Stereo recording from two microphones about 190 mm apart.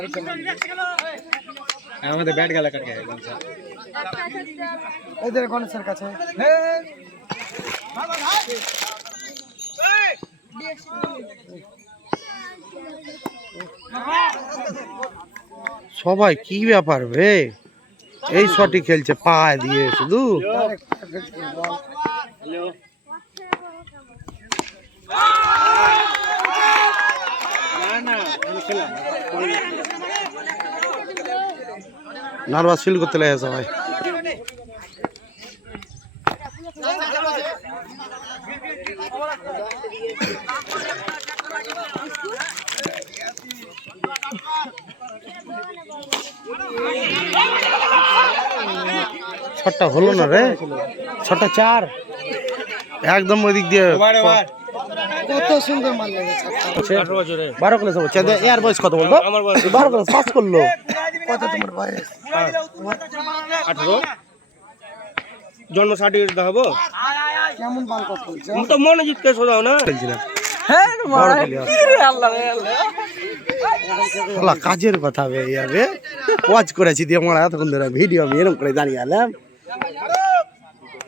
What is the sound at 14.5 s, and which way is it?
Speech, 45° left (ahead or behind).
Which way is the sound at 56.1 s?
45° left (ahead or behind).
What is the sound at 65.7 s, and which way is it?
Speech, 35° left (ahead or behind).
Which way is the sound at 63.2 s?
30° right (ahead or behind).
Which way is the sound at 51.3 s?
20° right (ahead or behind).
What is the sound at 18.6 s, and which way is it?
Speech, 5° left (ahead or behind).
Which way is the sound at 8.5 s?
40° right (ahead or behind).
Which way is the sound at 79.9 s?
20° right (ahead or behind).